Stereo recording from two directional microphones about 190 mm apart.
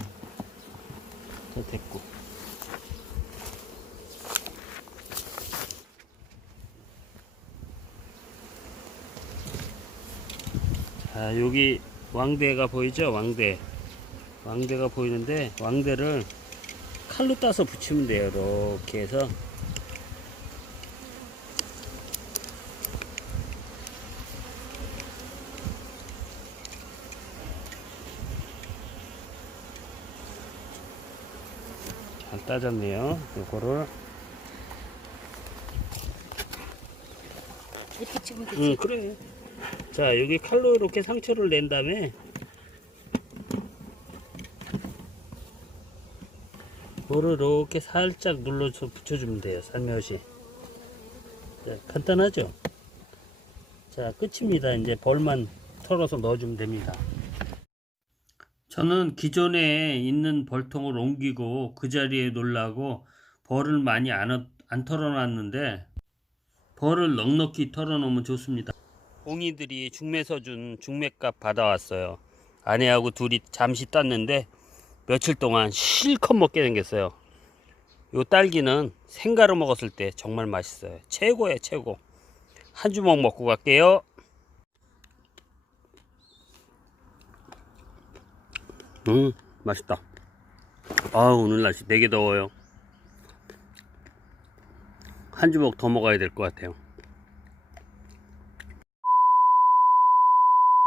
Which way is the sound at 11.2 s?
30° left (ahead or behind).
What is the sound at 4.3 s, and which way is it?
Walk, 10° right (ahead or behind).